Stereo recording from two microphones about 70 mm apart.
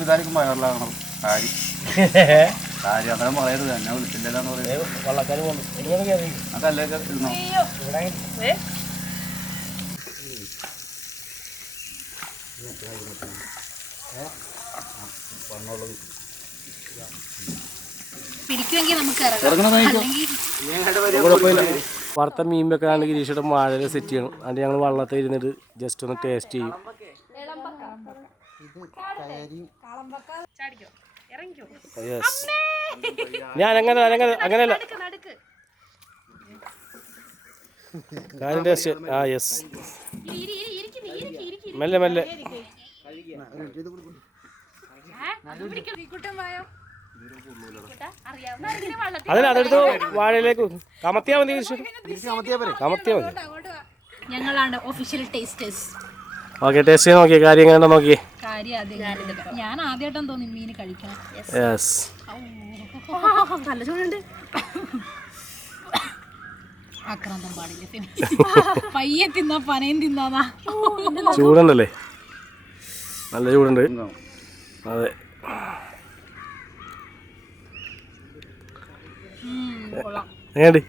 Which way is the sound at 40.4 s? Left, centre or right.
Centre.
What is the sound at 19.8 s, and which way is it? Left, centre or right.
Speech, centre.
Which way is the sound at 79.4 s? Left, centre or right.
Centre.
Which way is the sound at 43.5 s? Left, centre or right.
Right.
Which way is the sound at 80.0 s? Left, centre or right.
Centre.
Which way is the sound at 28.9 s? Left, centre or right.
Left.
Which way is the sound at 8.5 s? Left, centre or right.
Centre.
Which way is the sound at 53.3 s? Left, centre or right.
Centre.